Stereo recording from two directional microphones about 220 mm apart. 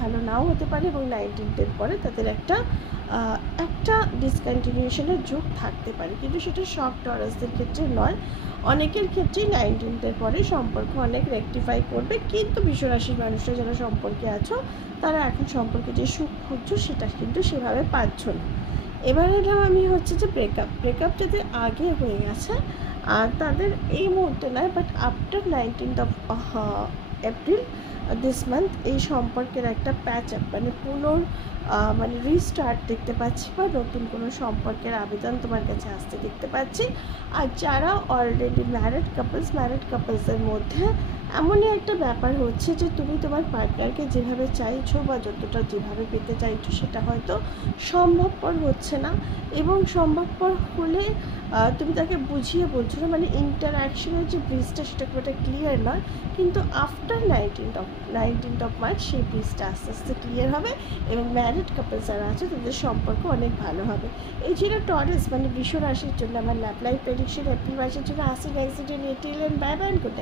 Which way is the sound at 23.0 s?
15° right (ahead or behind).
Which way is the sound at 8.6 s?
20° right (ahead or behind).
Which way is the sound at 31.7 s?
15° right (ahead or behind).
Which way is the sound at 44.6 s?
20° right (ahead or behind).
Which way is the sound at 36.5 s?
15° right (ahead or behind).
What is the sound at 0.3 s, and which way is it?
A woman's voice, 20° right (ahead or behind).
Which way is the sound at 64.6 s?
20° right (ahead or behind).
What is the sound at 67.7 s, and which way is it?
A woman's voice, 20° right (ahead or behind).